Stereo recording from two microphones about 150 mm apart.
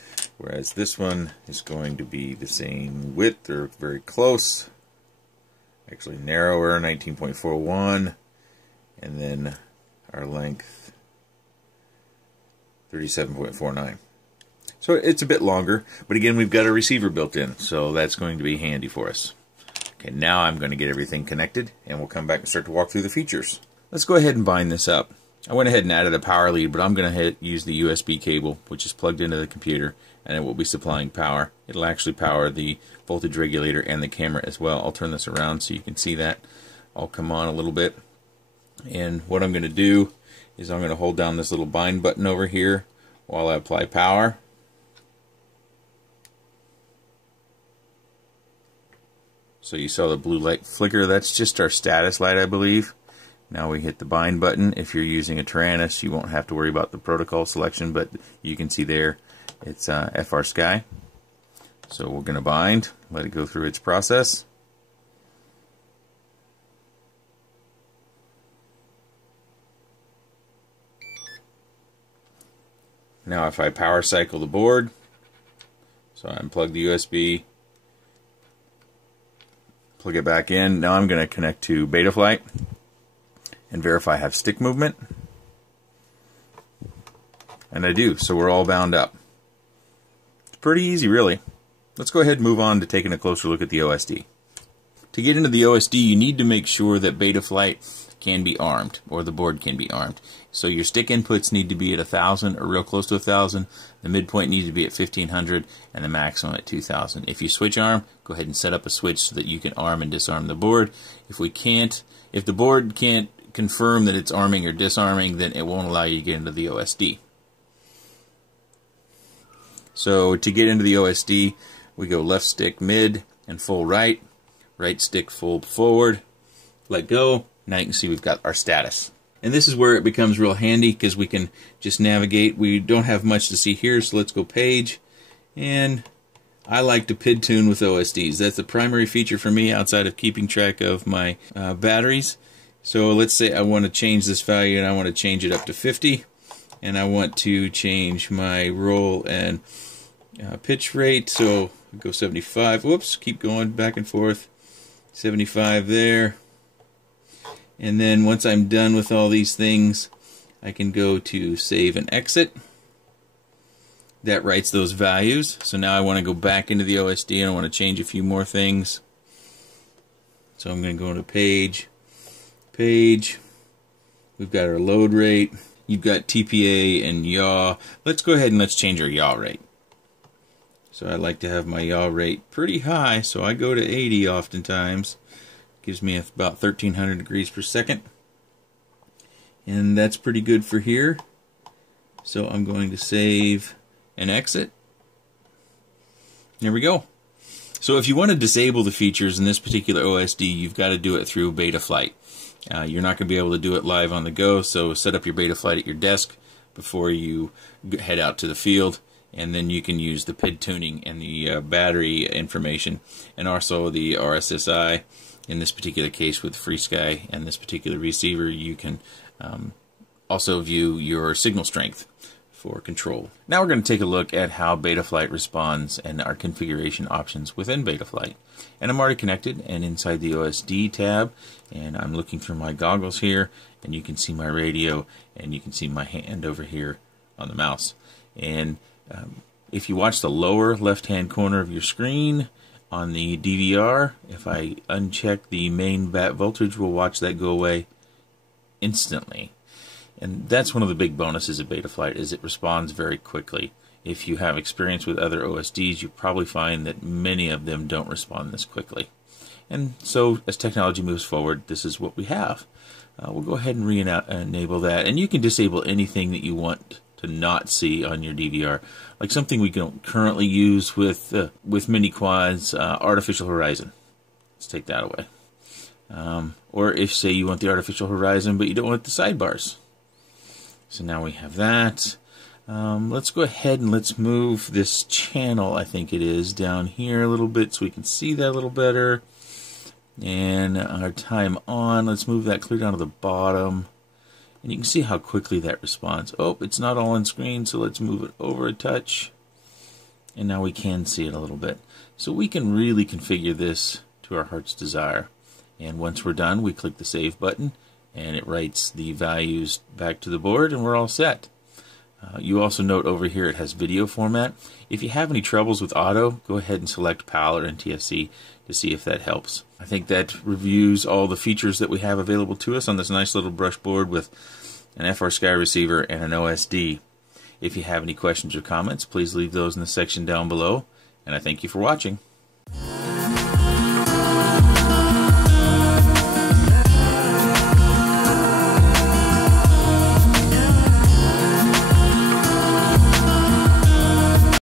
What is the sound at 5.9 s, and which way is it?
Speech, 20° left (ahead or behind).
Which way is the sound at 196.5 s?
55° left (ahead or behind).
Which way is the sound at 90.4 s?
15° left (ahead or behind).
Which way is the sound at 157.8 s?
70° left (ahead or behind).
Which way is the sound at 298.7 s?
35° left (ahead or behind).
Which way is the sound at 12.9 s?
20° left (ahead or behind).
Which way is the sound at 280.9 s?
35° left (ahead or behind).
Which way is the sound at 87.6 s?
20° left (ahead or behind).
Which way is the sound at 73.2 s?
30° left (ahead or behind).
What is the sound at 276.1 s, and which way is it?
Speech, 40° left (ahead or behind).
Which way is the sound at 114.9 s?
30° left (ahead or behind).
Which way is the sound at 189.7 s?
55° left (ahead or behind).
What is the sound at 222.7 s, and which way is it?
Speech, 50° left (ahead or behind).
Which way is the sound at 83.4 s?
15° left (ahead or behind).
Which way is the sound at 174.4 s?
65° left (ahead or behind).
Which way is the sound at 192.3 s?
60° left (ahead or behind).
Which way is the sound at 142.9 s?
60° left (ahead or behind).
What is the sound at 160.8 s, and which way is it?
Speech, 70° left (ahead or behind).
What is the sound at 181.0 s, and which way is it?
Speech, 50° left (ahead or behind).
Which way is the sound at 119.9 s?
30° left (ahead or behind).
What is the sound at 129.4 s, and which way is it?
Speech, 65° left (ahead or behind).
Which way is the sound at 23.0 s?
20° left (ahead or behind).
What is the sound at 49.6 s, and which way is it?
Speech, 35° left (ahead or behind).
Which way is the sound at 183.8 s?
55° left (ahead or behind).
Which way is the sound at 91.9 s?
25° left (ahead or behind).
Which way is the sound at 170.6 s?
75° left (ahead or behind).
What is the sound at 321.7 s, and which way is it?
Speech, 35° left (ahead or behind).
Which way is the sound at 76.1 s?
30° left (ahead or behind).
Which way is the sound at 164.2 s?
60° left (ahead or behind).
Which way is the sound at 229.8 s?
30° left (ahead or behind).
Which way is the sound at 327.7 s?
25° left (ahead or behind).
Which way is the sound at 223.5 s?
30° left (ahead or behind).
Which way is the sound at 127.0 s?
70° left (ahead or behind).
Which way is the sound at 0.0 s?
15° left (ahead or behind).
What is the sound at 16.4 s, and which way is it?
Speech, centre (ahead or behind).